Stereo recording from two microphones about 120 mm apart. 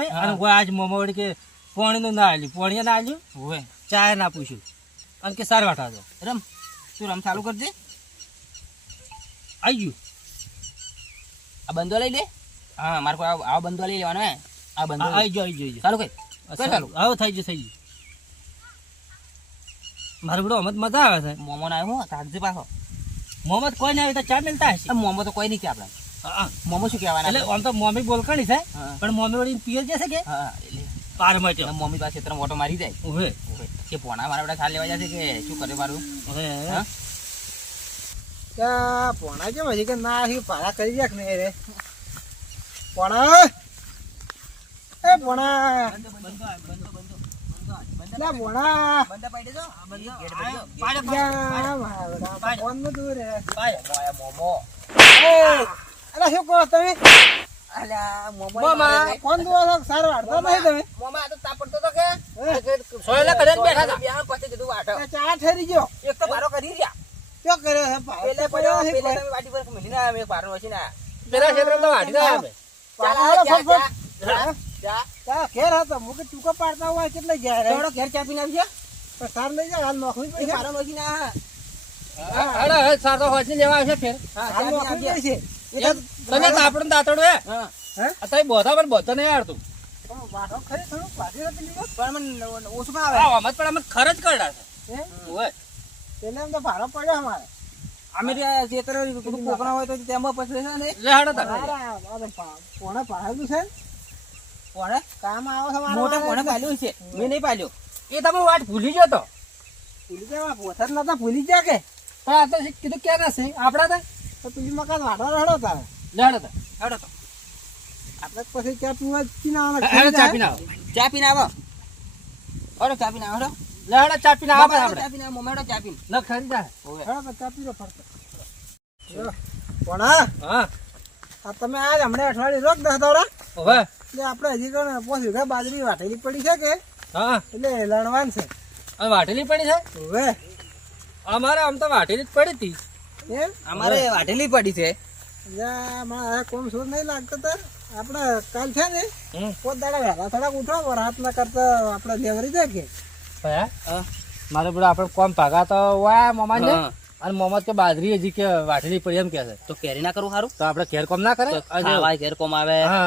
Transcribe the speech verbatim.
અને કોઈ આજ મોમોડી કે પાણીનું ના આલ્યું પાણી ના આલ્યું હોય ચાય ના પૂછ્યું અને કે સાર વાટા દો રમ તું રમ ચાલુ કરી દે આવી ગયું આ બંધો લઈ લે હા મારે કોઈ આવો બંધો લઈ લેવાનો હે આ બંધો આવી ગયો આવી ગયો ચાલુ કર ચાલુ આવો થઈ ગયું થઈ ગયું મારે બડો અમત મજા આવે છે મોમો ના આવ્યો તાકજે પાછો મોહમ્મદ કોઈ ના આવે તો ચા મિલતા હશે મોમો તો કોઈ નહીં કે આપણે હા મોમો શું કહેવાના એટલે આમ તો મોમી બોલકણી છે પણ મોમી વળી પિયર જશે કે હા એટલે પાર મચો મોમી પાસે ત્રણ ઓટો મારી જાય ઓહે કે પોણા મારા બેટા ખાલી લેવા જશે કે શું કરે મારું ઓહે હા કા પોણા જે હજી કે ના હી પારા કરી જાક ને રે પોણા એ પોણા બંધો બંધો બંધો બંધો ના પોણા બંધો પાડી દેજો આ બંધો ગેટ બંધો પાડે પાડે ફોન નો દૂર રે પાય મોયા મોમો એ અલા શું કરો તમે અલા મોમો મોમા ફોન દો સારો આડતો નહીં તમે મોમા તો તાપડતો તો કે સોયલા કડન બેઠા હતા બ્યાહ પછી કીધું વાટો ચા ઠરી ગયો એક તો બારો કરી રહ્યા શું કર્યો હે પેલે પડ્યો પેલે તમે વાડી પર મિલીને આ મે પારનો છે ને પેલા ક્ષેત્ર તો વાડી ના આવે પારનો ફટફટ જા જા ઘેર હતો મુકે ટુકા પાડતા હોય કેટલે ગયા રે થોડો ઘેર ચા પીને આવજે તો સાર લઈ જા હાલ નોખવી પડી પારનો છે ને હા અરે સાર તો હોજી લેવા આવશે ફેર હા ચા પીને આવજે તમે તાપડો દાતડો હે હા હે અત્યારે બોધા પર બોધા નહીં આવતું વાટો ખરી થોડું પાડી રાખી લીધો પણ મને ઓછું આવે હા મત પણ અમે ખર્ચ કરડા છે હે ઓય પેલે એમ તો ભાડો પડ્યો અમારે અમે ત્યાં ખેતર કોકણા હોય તો તેમાં પછી છે ને લે હાડો તા પોણે પાડ્યું છે પોણે કામ આવો છે મોટો પોણે પાડ્યું છે મે નહીં પાડ્યો એ તમે વાટ ભૂલી ગયો તો ભૂલી ગયા પોથર નતા ભૂલી ગયા કે તો આ તો કીધું ક્યાં ના છે આપડા તા તો પેલી મકાન વાડવા રડો તા લે હાડો તા હાડો તો આપણે પછી ચા પીવા પીના આવો ચા પીના આવો ચા પીના આવો ઓરે ચા પીના આવો લે હાડો ચા પીના આવો આપણે ચા પીના મોમેડો ચા પીન ન ખરીદા ઓય હાડો ચા પીરો ફરતો કોણા હા આ તમે આજ હમણે અઠવાડિયે રોક દસ દાડા ઓવે એટલે આપણે હજી કોણ પોસ વીઘા બાજરી વાટેલી પડી છે કે હા એટલે લણવાન છે આ વાટેલી પડી છે ઓવે અમારે આમ તો વાટેલી જ પડી હતી એમ અમારે વાટેલી પડી છે જા મારા કોમ સોર નહીં લાગતો તો આપણે કાલ છે ને પોત દાડા વહેલા થોડાક ઉઠો રાત ના કરતા આપણે લેવરી જાય કે હા મારે બધું આપણે કોમ ભાગા તો વાય મોમા ને અને મોહમ્મદ કે બાજરી હજી કે વાટેલી પડી એમ કે છે તો કેરી ના કરવું સારું તો આપણે ઘેર કોમ ના કરે ઘેર કોમ આવે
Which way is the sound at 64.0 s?
25° right (ahead or behind).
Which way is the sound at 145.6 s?
45° right (ahead or behind).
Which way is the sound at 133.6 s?
5° right (ahead or behind).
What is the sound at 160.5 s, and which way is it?
Speech, 20° right (ahead or behind).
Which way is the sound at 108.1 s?
15° right (ahead or behind).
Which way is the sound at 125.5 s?
40° left (ahead or behind).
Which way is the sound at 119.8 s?
90° right.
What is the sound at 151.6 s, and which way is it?
Speech, 20° right (ahead or behind).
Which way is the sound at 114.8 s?
40° left (ahead or behind).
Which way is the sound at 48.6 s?
25° left (ahead or behind).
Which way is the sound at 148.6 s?
40° right (ahead or behind).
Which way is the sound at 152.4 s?
45° right (ahead or behind).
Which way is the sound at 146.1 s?
40° right (ahead or behind).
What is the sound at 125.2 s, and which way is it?
Speech, 20° left (ahead or behind).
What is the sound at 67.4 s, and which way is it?
Speech, 25° left (ahead or behind).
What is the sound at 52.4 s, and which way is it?
Speech, 5° right (ahead or behind).